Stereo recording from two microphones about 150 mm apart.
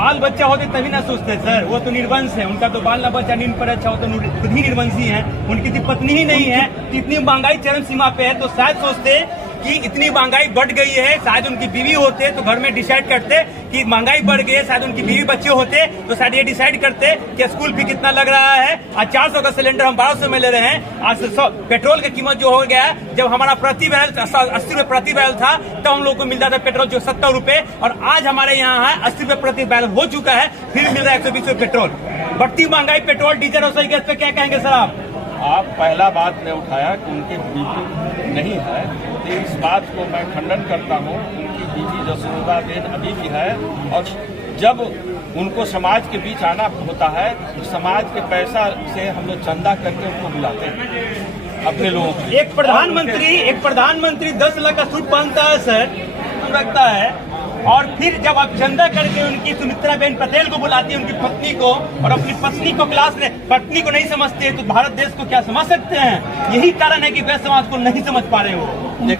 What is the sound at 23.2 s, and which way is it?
A man's voice, 20° left (ahead or behind).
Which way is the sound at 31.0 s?
20° left (ahead or behind).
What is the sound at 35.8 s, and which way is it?
Speech, 5° right (ahead or behind).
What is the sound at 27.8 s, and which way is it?
A man's voice, 15° left (ahead or behind).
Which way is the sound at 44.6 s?
Centre (ahead or behind).